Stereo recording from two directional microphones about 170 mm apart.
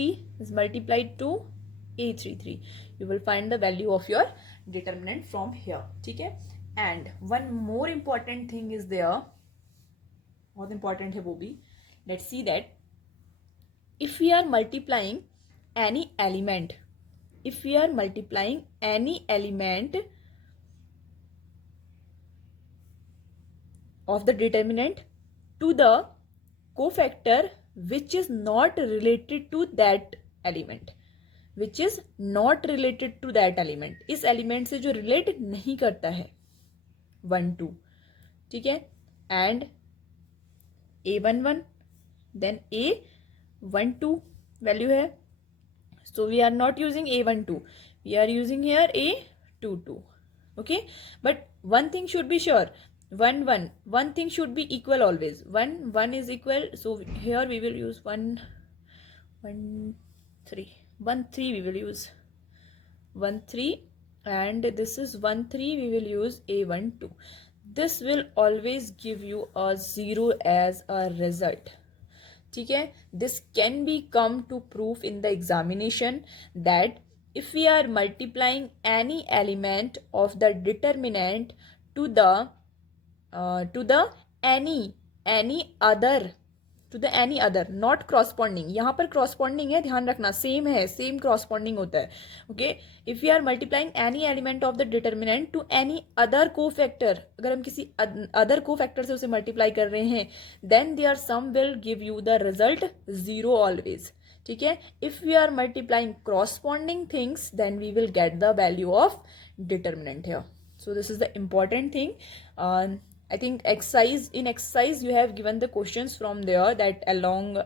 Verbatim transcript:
is multiplied to A thirty-three. You will find the value of your determinant from here. ठीक है. And one more important thing is there. बहुत important है वो भी. Let's see that if we are multiplying any element, if we are multiplying any element of the determinant to the cofactor which is not related to that element, which is not related to that element, इस element से जो relate नहीं करता है one two, ठीक है. And A one one then A one two value है, so we are not using A one two, we are using here A to to. Okay, but one thing should be sure, one one, one thing should be equal always. one one is equal, so here we will use one one three, one three we will use one three, and this is one three, we will use A one two. This will always give you a zero as a result. ठीक है. This can be come to proof in the examination that if we are multiplying any element of the determinant to the uh, to the any any other to the any other not corresponding, यहाँ पर corresponding है, ध्यान रखना, same है, same corresponding होता है. Okay, if we are multiplying any element of the determinant to any other cofactor, अगर हम किसी other cofactor से उसे multiply कर रहे हैं, then their sum will give you the result zero always. ठीक है. If we are multiplying corresponding things, then we will get the value of determinant here. So this is the important thing. Uh, I think exercise in exercise you have given the questions from there that along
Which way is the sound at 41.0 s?
45° left (ahead or behind).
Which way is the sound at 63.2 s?
35° left (ahead or behind).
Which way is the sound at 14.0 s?
35° left (ahead or behind).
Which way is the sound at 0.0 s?
40° left (ahead or behind).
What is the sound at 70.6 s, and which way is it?
A woman's voice, 35° left (ahead or behind).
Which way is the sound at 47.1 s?
35° left (ahead or behind).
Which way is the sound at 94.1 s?
30° left (ahead or behind).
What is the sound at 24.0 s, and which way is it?
A woman's voice, 35° left (ahead or behind).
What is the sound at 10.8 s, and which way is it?
Speech, 25° left (ahead or behind).